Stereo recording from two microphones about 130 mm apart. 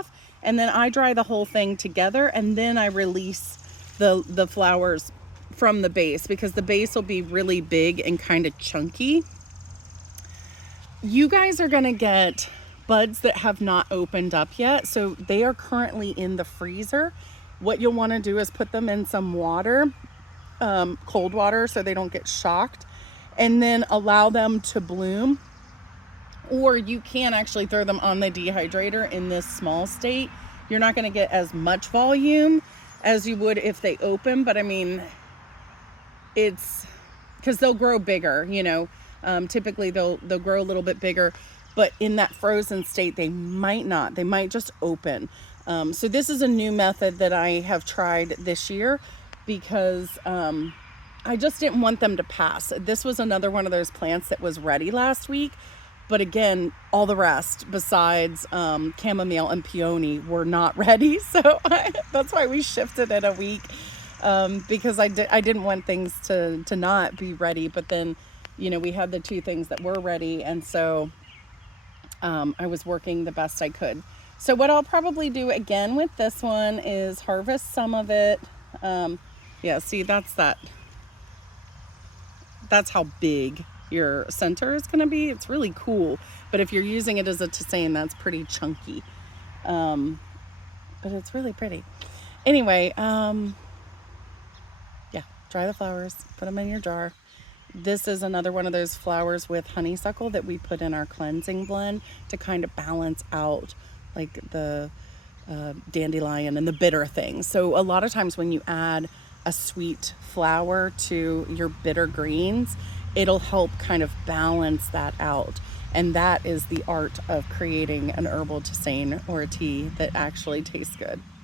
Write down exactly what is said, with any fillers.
and then I dry the whole thing together, and then I release the, the flowers from the base, because the base will be really big and kind of chunky. You guys are gonna get buds that have not opened up yet, so they are currently in the freezer. What you'll want to do is put them in some water, um, cold water, so they don't get shocked, and then allow them to bloom. Or you can actually throw them on the dehydrator in this small state. You're not going to get as much volume as you would if they open, but I mean, it's because they'll grow bigger, you know, um, typically they'll, they'll grow a little bit bigger, but in that frozen state, they might not, they might just open. Um, so this is a new method that I have tried this year, because um, I just didn't want them to pass. This was another one of those plants that was ready last week, but again, all the rest besides um, chamomile and peony were not ready. So I, that's why we shifted it a week, um, because I, di I didn't want things to, to not be ready. But then, you know, we had the two things that were ready, and so um, I was working the best I could. So what I'll probably do again with this one is harvest some of it. Um, yeah, see, that's that. That's how big your center is going to be. It's really cool. But if you're using it as a tisane, that's pretty chunky. Um, but it's really pretty. Anyway, um, yeah, dry the flowers, put them in your jar. This is another one of those flowers with honeysuckle that we put in our cleansing blend to kind of balance out like the uh, dandelion and the bitter things. So a lot of times when you add a sweet flower to your bitter greens, it'll help kind of balance that out. And that is the art of creating an herbal tisane or a tea that actually tastes good.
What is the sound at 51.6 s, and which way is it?
Speech, 90° right.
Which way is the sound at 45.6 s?
55° right (ahead or behind).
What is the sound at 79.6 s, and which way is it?
Speech, 70° right (ahead or behind).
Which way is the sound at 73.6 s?
80° right.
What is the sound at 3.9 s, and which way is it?
Speech, 90° right.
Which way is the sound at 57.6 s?
80° right.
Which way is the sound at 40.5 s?
90° right.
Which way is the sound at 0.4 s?
70° right (ahead or behind).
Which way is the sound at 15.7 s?
35° right (ahead or behind).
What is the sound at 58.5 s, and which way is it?
Speech, 45° right (ahead or behind).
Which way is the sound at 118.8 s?
35° right (ahead or behind).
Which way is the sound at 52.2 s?
55° right (ahead or behind).